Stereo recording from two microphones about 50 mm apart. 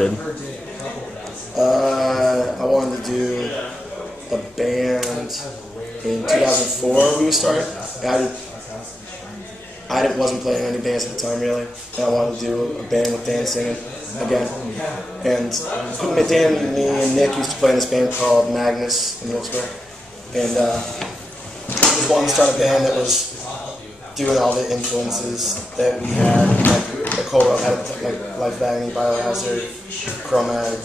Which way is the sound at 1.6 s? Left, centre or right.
Centre.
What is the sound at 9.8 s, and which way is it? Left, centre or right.
A man's voice, centre.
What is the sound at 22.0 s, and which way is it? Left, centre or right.
Speech, centre.